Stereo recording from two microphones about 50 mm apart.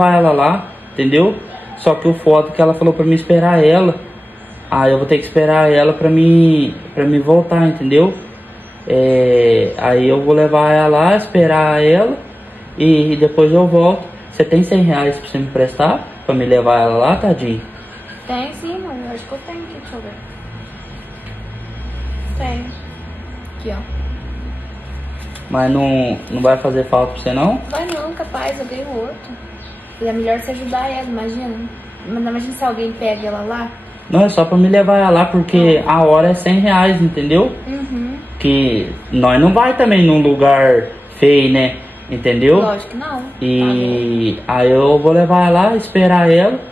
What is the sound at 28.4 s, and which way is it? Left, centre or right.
A woman's voice, left.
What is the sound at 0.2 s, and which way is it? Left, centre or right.
Speech, right.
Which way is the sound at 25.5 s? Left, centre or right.
Right.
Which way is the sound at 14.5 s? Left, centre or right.
Right.